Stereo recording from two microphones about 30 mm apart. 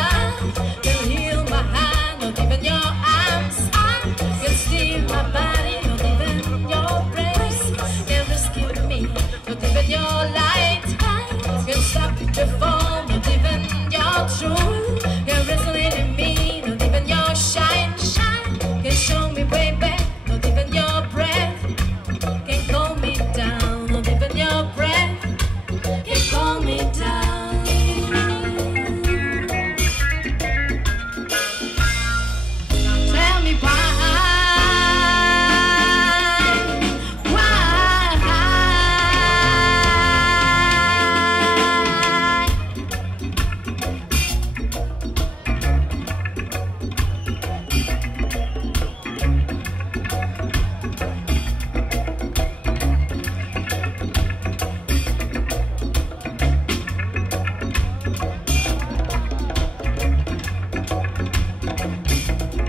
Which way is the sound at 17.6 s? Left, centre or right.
Centre.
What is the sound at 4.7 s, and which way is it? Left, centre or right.
Music, centre.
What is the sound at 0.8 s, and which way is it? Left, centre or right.
Music, left.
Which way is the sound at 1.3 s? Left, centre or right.
Centre.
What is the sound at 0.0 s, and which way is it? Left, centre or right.
Music, centre.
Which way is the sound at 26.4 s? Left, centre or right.
Centre.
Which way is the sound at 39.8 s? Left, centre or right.
Left.